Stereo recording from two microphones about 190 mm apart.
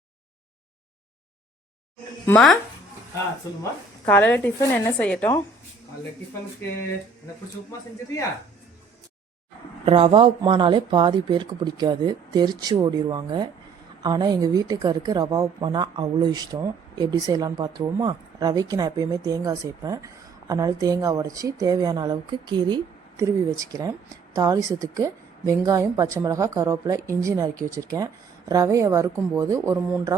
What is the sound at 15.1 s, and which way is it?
A woman's voice, 20° right (ahead or behind).